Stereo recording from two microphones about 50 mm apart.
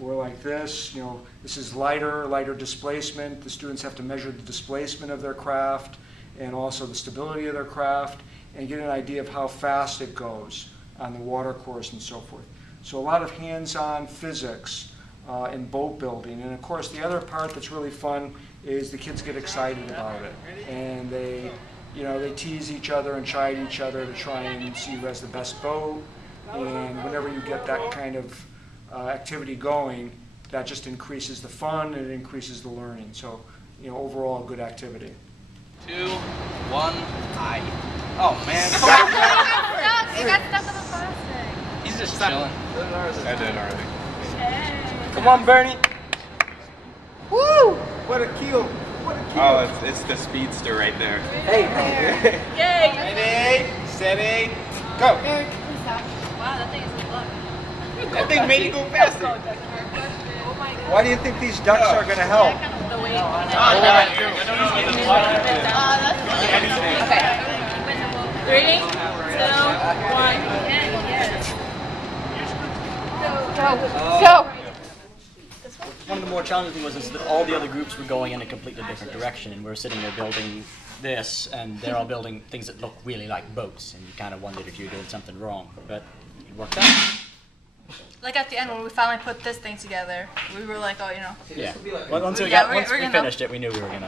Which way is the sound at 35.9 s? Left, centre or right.
Centre.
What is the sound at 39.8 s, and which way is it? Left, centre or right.
Chatter, centre.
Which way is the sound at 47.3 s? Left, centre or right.
Right.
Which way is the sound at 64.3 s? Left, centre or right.
Left.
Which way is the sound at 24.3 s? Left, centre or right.
Centre.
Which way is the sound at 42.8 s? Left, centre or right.
Right.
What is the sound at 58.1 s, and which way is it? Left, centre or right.
Speech, centre.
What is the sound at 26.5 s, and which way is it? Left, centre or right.
Speech, centre.